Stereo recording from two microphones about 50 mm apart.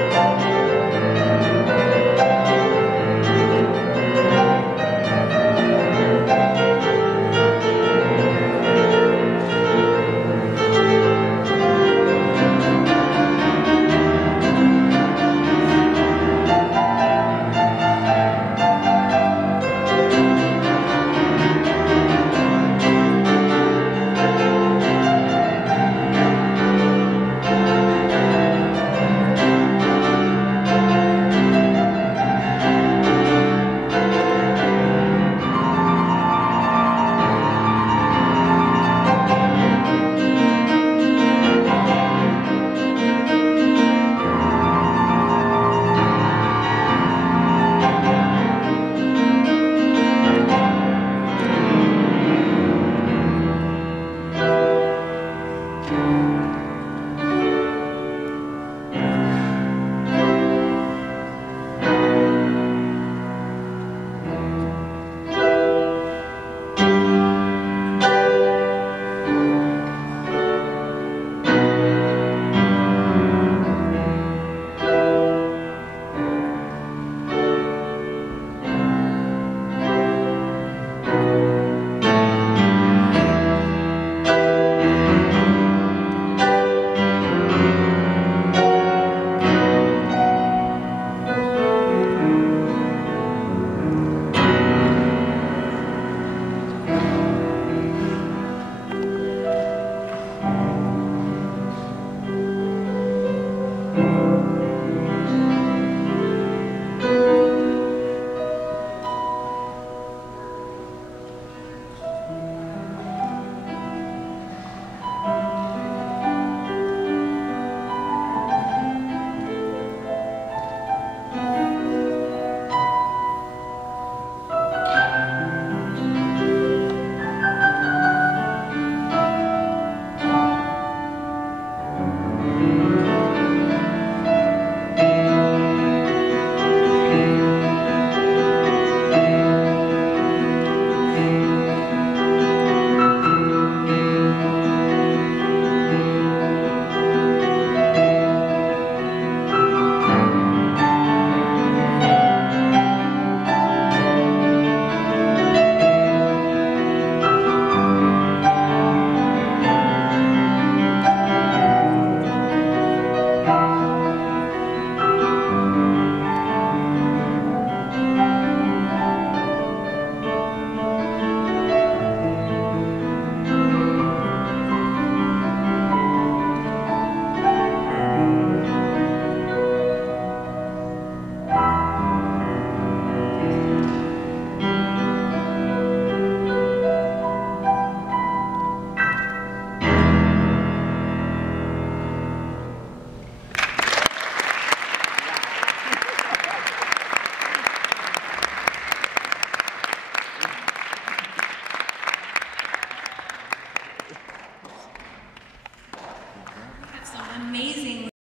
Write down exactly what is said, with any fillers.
amazing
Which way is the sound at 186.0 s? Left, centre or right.
Right.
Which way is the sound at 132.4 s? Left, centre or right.
Centre.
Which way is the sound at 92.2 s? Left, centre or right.
Right.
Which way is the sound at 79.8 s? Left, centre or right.
Centre.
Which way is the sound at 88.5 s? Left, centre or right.
Centre.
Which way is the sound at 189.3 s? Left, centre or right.
Centre.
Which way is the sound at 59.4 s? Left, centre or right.
Centre.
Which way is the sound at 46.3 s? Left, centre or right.
Centre.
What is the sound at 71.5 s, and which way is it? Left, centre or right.
Music, centre.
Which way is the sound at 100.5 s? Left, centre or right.
Centre.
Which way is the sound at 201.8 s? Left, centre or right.
Right.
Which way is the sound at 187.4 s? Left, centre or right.
Centre.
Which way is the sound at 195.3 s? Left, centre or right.
Centre.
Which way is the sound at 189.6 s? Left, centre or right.
Centre.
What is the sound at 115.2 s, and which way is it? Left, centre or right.
Music, centre.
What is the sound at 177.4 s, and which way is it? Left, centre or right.
Music, centre.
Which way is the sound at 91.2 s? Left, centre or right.
Centre.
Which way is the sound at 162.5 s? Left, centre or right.
Centre.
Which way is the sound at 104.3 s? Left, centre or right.
Centre.